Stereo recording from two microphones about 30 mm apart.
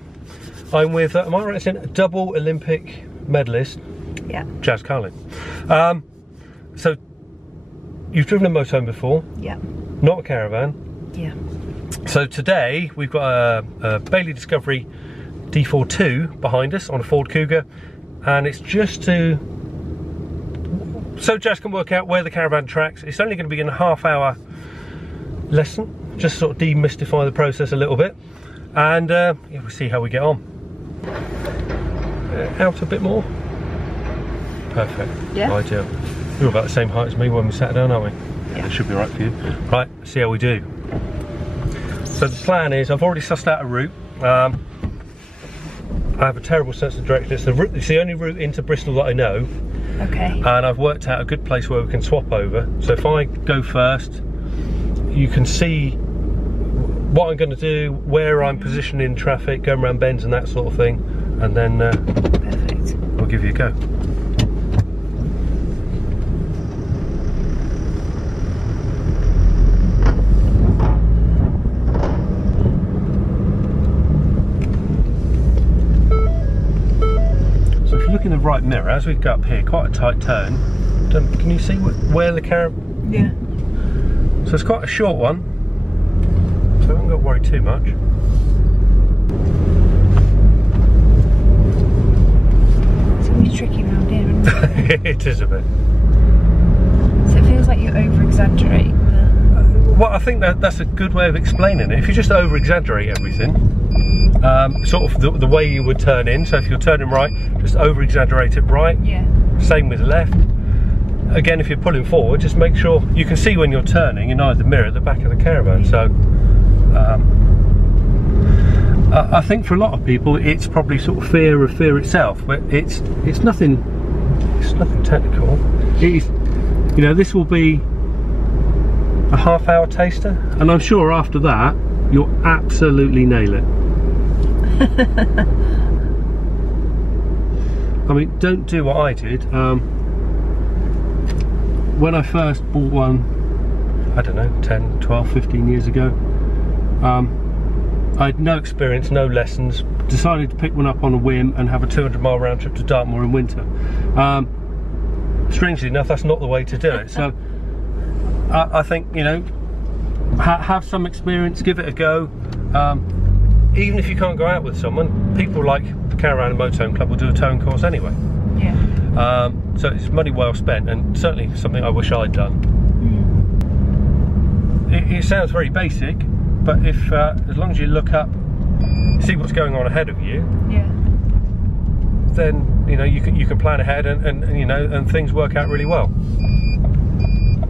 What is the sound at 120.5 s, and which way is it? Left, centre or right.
Speech, centre.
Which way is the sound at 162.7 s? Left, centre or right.
Right.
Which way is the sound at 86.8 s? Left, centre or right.
Centre.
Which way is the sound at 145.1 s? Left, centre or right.
Centre.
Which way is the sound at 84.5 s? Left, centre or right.
Centre.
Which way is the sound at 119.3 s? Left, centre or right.
Centre.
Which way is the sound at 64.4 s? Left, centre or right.
Centre.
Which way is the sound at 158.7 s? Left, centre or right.
Centre.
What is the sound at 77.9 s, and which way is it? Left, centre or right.
Speech, centre.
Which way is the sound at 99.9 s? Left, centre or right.
Centre.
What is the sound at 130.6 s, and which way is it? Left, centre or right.
Speech, right.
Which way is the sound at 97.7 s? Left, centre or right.
Centre.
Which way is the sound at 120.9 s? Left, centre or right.
Right.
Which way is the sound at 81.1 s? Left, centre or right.
Centre.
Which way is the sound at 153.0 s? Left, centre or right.
Centre.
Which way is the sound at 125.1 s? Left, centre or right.
Centre.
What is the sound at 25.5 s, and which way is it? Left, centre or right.
Speech, centre.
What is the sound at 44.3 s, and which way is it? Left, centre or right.
Speech, centre.